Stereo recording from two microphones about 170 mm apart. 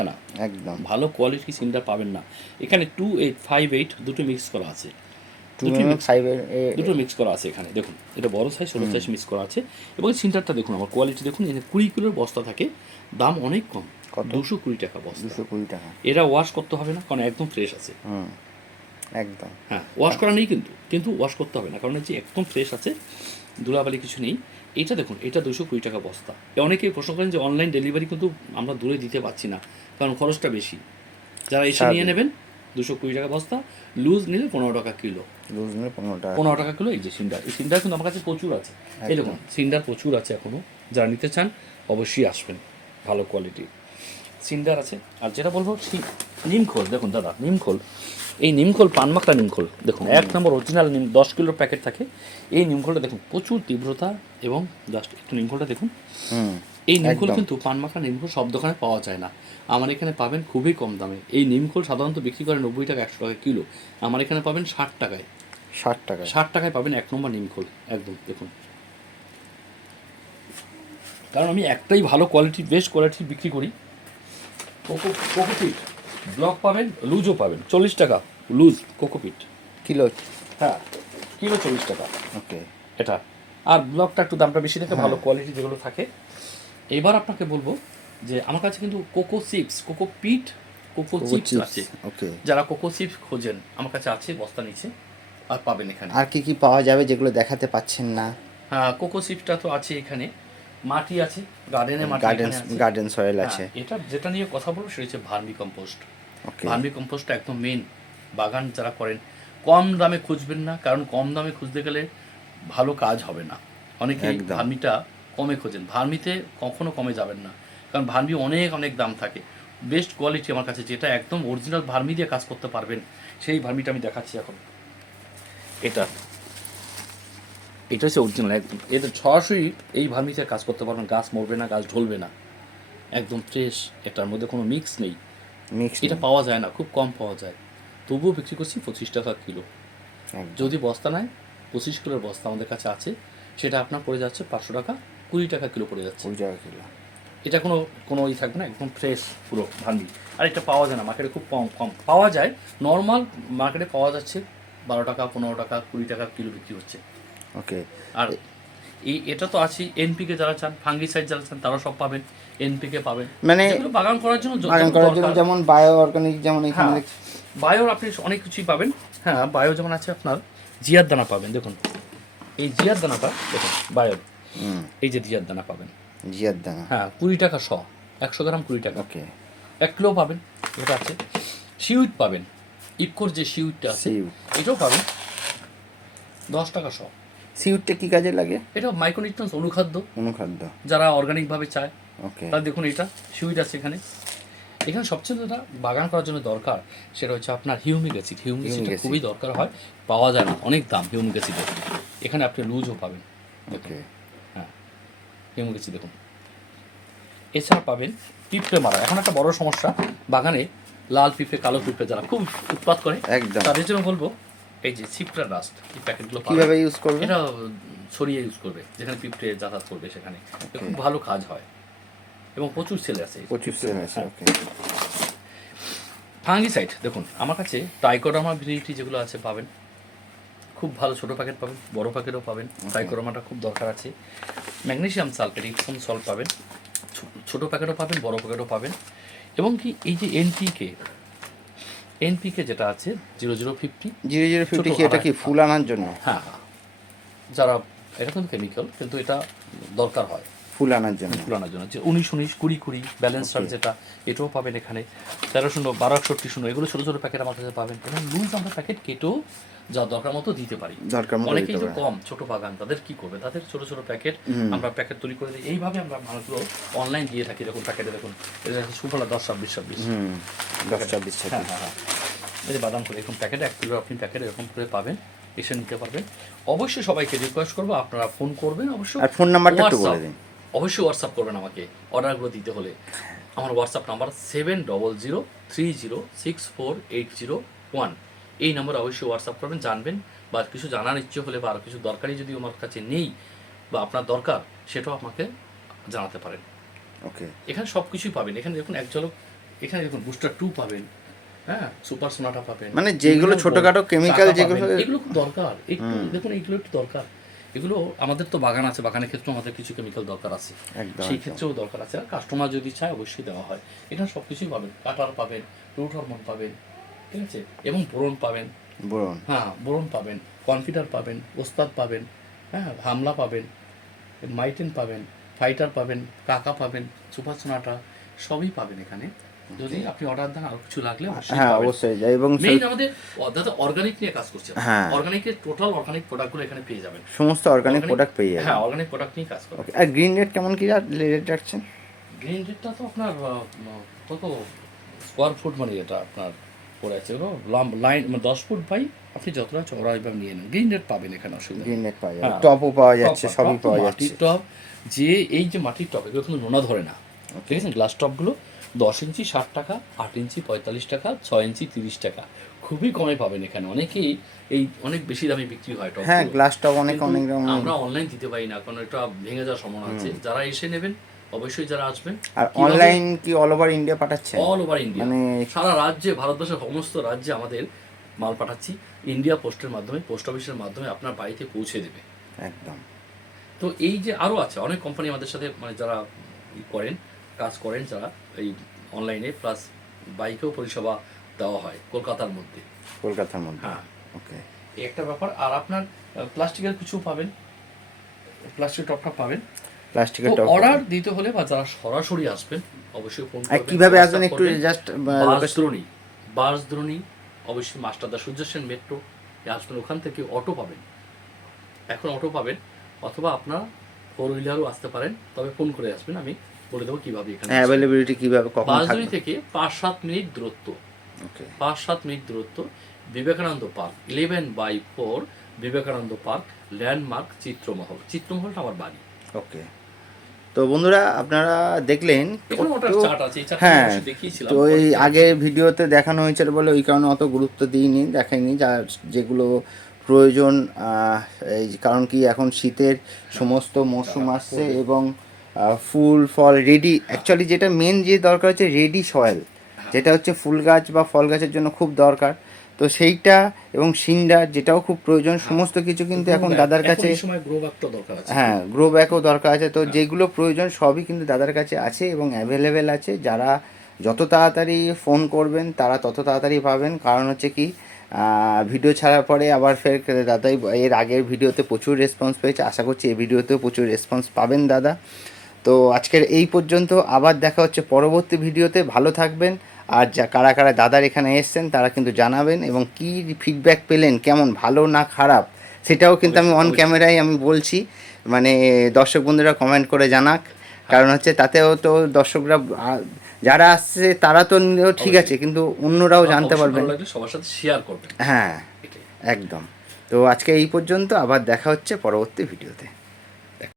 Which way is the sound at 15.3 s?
20° right (ahead or behind).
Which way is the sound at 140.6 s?
30° right (ahead or behind).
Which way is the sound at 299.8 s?
60° left (ahead or behind).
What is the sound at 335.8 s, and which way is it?
Speech, 60° right (ahead or behind).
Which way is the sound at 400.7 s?
65° left (ahead or behind).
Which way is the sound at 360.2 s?
35° left (ahead or behind).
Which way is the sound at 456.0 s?
15° left (ahead or behind).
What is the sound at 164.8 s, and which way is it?
Speech, 30° right (ahead or behind).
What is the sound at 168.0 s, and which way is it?
Speech, 10° left (ahead or behind).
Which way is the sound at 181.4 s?
30° left (ahead or behind).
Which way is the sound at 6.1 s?
10° right (ahead or behind).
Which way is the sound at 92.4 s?
5° right (ahead or behind).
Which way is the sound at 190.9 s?
15° left (ahead or behind).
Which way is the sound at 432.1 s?
Centre (ahead or behind).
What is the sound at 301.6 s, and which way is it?
Speech, 75° left (ahead or behind).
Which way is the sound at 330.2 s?
80° left.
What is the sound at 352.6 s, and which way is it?
Speech, 20° right (ahead or behind).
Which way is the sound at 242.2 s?
10° left (ahead or behind).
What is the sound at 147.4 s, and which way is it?
Speech, 30° right (ahead or behind).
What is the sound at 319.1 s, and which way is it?
Speech, centre (ahead or behind).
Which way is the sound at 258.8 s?
25° left (ahead or behind).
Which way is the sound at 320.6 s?
50° left (ahead or behind).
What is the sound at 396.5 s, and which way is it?
Speech, 5° left (ahead or behind).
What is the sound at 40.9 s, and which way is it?
Speech, 80° right.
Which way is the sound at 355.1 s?
60° left (ahead or behind).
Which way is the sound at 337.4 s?
10° left (ahead or behind).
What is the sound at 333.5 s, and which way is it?
Speech, 75° right (ahead or behind).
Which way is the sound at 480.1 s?
5° left (ahead or behind).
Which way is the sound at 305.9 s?
60° left (ahead or behind).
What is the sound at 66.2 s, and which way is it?
Speech, 30° right (ahead or behind).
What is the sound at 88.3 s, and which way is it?
Speech, 50° right (ahead or behind).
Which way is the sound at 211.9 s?
5° left (ahead or behind).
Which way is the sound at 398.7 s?
55° left (ahead or behind).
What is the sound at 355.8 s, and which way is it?
Speech, 35° left (ahead or behind).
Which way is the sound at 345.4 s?
35° right (ahead or behind).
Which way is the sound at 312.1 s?
10° left (ahead or behind).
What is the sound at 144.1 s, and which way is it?
Speech, 25° right (ahead or behind).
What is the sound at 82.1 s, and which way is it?
Speech, 10° right (ahead or behind).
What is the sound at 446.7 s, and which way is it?
Speech, 10° right (ahead or behind).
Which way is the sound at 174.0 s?
25° left (ahead or behind).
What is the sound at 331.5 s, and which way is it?
Speech, 20° left (ahead or behind).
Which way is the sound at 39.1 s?
55° right (ahead or behind).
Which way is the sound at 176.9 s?
25° left (ahead or behind).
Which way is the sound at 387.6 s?
5° right (ahead or behind).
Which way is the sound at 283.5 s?
Centre (ahead or behind).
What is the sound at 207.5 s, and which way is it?
Speech, 35° left (ahead or behind).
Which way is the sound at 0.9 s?
40° right (ahead or behind).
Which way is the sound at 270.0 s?
10° right (ahead or behind).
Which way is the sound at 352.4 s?
35° right (ahead or behind).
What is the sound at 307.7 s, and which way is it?
Speech, 65° left (ahead or behind).